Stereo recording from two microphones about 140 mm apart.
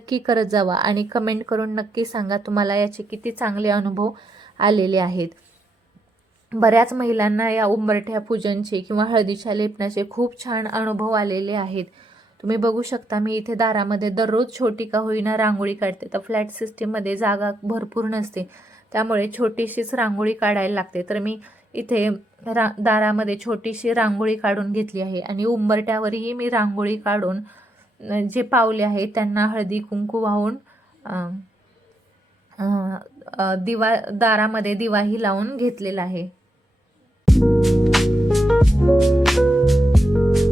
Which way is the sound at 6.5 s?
20° right (ahead or behind).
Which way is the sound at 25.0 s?
30° right (ahead or behind).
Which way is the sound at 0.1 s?
30° right (ahead or behind).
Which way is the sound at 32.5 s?
25° right (ahead or behind).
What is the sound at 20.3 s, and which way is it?
A woman's voice, 10° right (ahead or behind).